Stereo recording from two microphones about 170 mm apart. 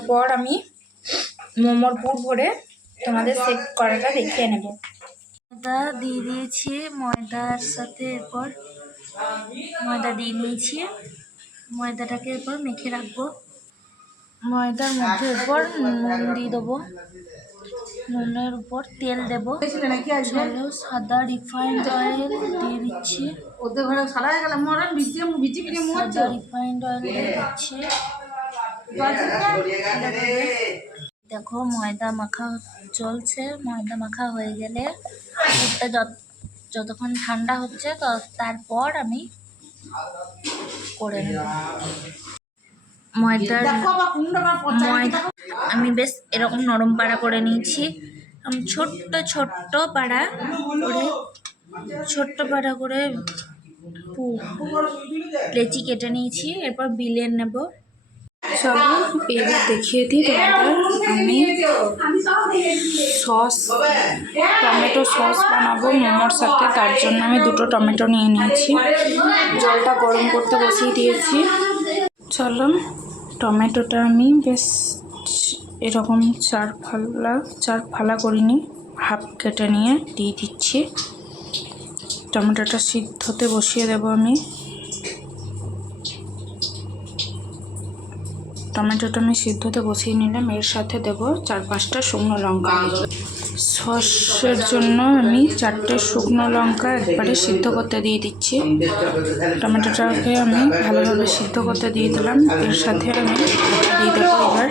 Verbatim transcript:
পর আমি মোমোর পুর ভরে তোমাদের সেট করাটা দেখিয়ে নেব। ময়দা দিয়ে দিয়েছি, ময়দার সাথে এরপর ময়দা দিয়ে নিয়েছি, ময়দাটাকে এরপর মেখে রাখবো। ময়দার মধ্যে এরপর নুন দিয়ে দেবো, নুনের উপর তেল দেবো, চলো সাদা রিফাইন্ড অয়েল দিয়ে দিচ্ছি, সাদা রিফাইন্ড অয়েল দিয়ে দিচ্ছি। দেখো ময়দা মাখা চলছে, ময়দা মাখা হয়ে গেলে পুরটা যত যতক্ষণ ঠান্ডা হচ্ছে তারপর আমি করে নেব। ময়দার ময়দা আমি বেশ এরকম নরম পাড়া করে নিয়েছি, ছোট্ট ছোট্ট পাড়া করে ছোট্ট পাড়া করে লেচি কেটে নিয়েছি, এরপর বিলে নেব। চলো এবার দেখিয়ে দিই তোমাদের, আমি সস টমেটো সস বানাবো মোমোর সাথে, তার জন্য আমি দুটো টমেটো নিয়ে নিয়েছি, জলটা গরম করতে বসিয়ে দিয়েছি। চলো টমেটোটা আমি বেশ এরকম চার ফালা চার ফালা করিনি, হাফ কেটে নিয়ে দিয়ে দিচ্ছি। টমেটোটা সিদ্ধতে বসিয়ে দেব আমি। টমেটোটা আমি সিদ্ধতে বসিয়ে নিলাম, এর সাথে দেব চার পাঁচটা শুকনো লঙ্কা। সসের জন্য আমি চারটে শুকনো লঙ্কা একবারে সিদ্ধ করতে দিয়ে দিচ্ছি। টমেটোটাকে আমি ভালোভাবে সিদ্ধ করতে দিয়ে দিলাম, এর সাথে আমি দিয়ে দেবো এবার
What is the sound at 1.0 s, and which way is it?
Speech, 25° right (ahead or behind).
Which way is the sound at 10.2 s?
5° right (ahead or behind).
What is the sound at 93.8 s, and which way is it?
Speech, 5° right (ahead or behind).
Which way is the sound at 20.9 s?
10° left (ahead or behind).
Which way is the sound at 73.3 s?
15° right (ahead or behind).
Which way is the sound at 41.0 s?
Centre (ahead or behind).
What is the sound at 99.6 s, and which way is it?
Speech, centre (ahead or behind).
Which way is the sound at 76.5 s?
5° left (ahead or behind).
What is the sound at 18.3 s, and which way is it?
Speech, 10° left (ahead or behind).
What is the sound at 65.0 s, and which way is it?
A woman's voice, 10° right (ahead or behind).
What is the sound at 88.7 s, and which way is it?
Speech, centre (ahead or behind).